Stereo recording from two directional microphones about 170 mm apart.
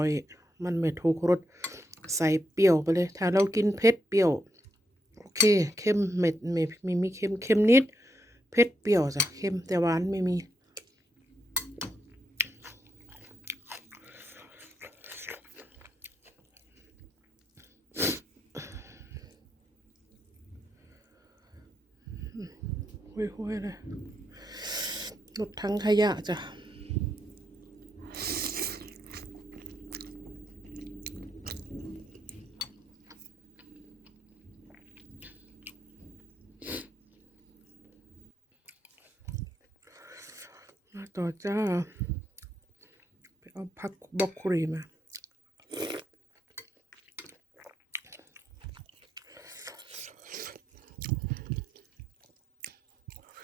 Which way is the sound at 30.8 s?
75° right (ahead or behind).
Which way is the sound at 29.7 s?
70° right (ahead or behind).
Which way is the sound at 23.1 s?
20° right (ahead or behind).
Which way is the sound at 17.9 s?
15° right (ahead or behind).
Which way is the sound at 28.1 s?
65° right (ahead or behind).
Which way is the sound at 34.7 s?
5° right (ahead or behind).